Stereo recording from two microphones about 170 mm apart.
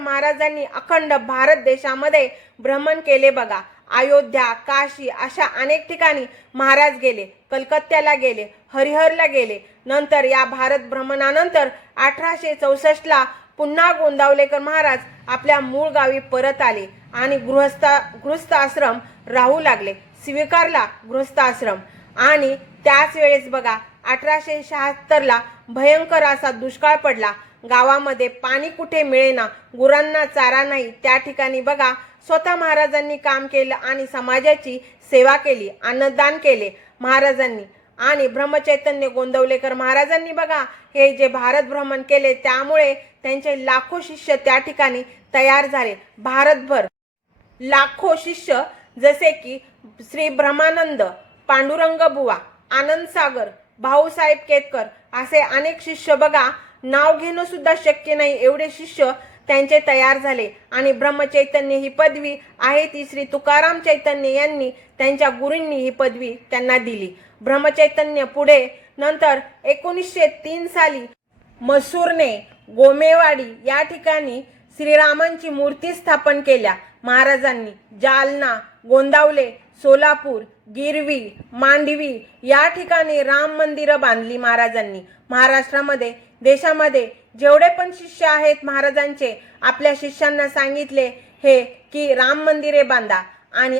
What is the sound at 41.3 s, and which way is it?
Speech, 20° left (ahead or behind).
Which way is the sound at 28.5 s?
5° left (ahead or behind).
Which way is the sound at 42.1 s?
20° left (ahead or behind).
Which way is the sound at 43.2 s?
5° left (ahead or behind).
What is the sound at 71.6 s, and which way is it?
A woman's voice, 15° left (ahead or behind).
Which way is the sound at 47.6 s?
Centre (ahead or behind).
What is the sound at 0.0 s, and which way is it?
A woman's voice, centre (ahead or behind).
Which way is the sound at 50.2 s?
5° left (ahead or behind).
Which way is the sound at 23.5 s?
5° left (ahead or behind).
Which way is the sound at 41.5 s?
5° left (ahead or behind).